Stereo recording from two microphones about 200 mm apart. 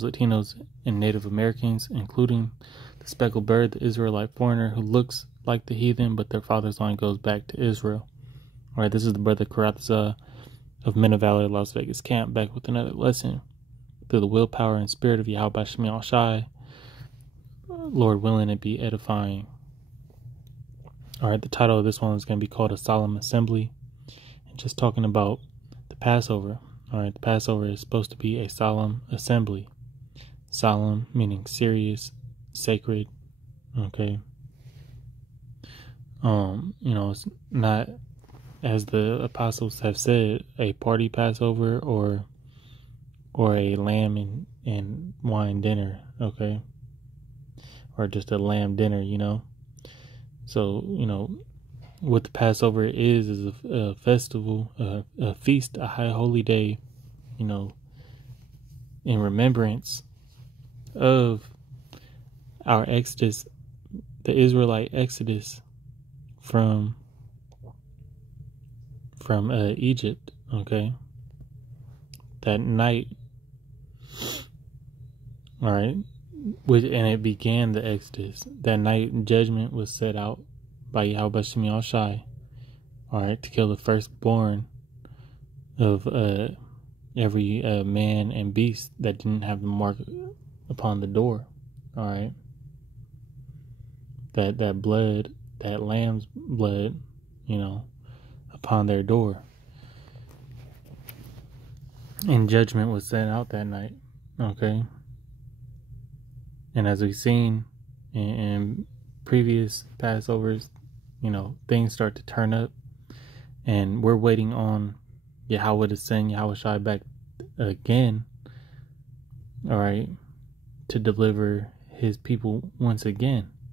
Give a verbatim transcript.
Latinos and Native Americans, including the speckled bird, the Israelite foreigner who looks like the heathen, but their father's line goes back to Israel. All right, this is the brother Karatza of Men of Valor Las Vegas Camp, back with another lesson. Through the willpower and spirit of Yahweh Shemiel Shai, Lord willing, it be edifying. All right, the title of this one is going to be called A Solemn Assembly. And just talking about the Passover. All right, the Passover is supposed to be a solemn assembly. Solemn meaning serious, sacred. Okay. Um, you know, it's not, as the apostles have said, a party Passover or or a lamb and, and wine dinner, okay? Or just a lamb dinner, you know? So, you know, what the Passover is, is a, a festival, a, a feast, a high holy day, you know, in remembrance of our exodus, the Israelite exodus from, from uh, Egypt, okay? That night, all right, and it began the exodus. That night, judgment was set out by Yahweh Shemiel Shai, all right, to kill the firstborn of uh, every uh, man and beast that didn't have the mark upon the door, all right. That that blood, that lamb's blood, you know, upon their door. And judgment was sent out that night, okay? And as we've seen in, in previous Passovers, you know, things start to turn up. And we're waiting on Yahweh to send Yahweh Shai back again, all right, to deliver his people once again.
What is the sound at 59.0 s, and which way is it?
Speech, 25° right (ahead or behind).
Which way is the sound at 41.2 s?
30° right (ahead or behind).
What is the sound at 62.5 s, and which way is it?
Speech, 30° right (ahead or behind).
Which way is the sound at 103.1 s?
30° right (ahead or behind).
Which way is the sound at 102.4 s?
30° right (ahead or behind).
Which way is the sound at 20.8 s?
25° right (ahead or behind).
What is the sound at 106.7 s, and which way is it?
Speech, 25° right (ahead or behind).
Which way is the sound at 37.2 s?
25° right (ahead or behind).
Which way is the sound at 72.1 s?
30° right (ahead or behind).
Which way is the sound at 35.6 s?
30° right (ahead or behind).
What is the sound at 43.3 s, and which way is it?
Speech, 35° right (ahead or behind).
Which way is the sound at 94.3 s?
25° right (ahead or behind).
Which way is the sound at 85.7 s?
30° right (ahead or behind).